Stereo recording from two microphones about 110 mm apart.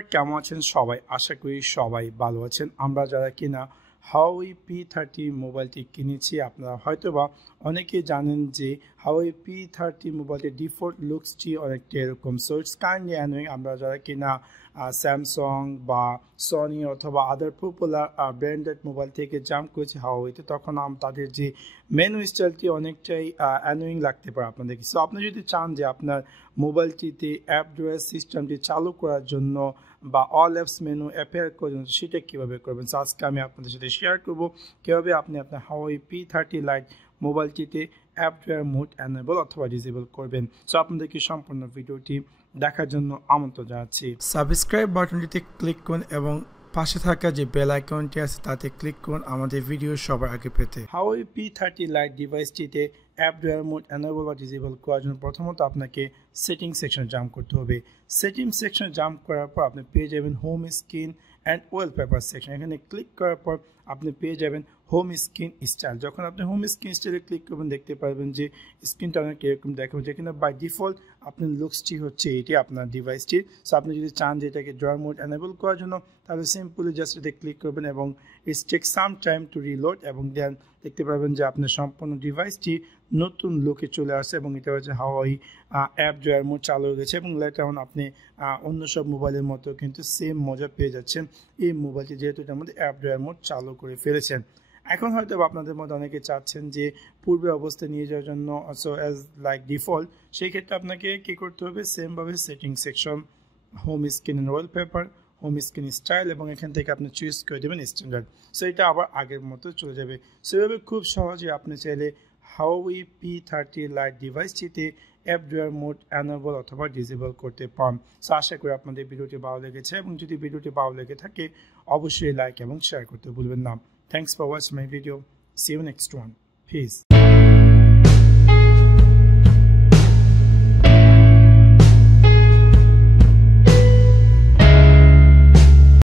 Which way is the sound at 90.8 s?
30° right (ahead or behind).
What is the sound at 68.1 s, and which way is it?
Speech, 15° right (ahead or behind).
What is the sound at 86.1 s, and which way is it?
Speech, 40° right (ahead or behind).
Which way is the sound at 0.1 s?
20° right (ahead or behind).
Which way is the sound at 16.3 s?
5° left (ahead or behind).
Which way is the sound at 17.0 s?
25° right (ahead or behind).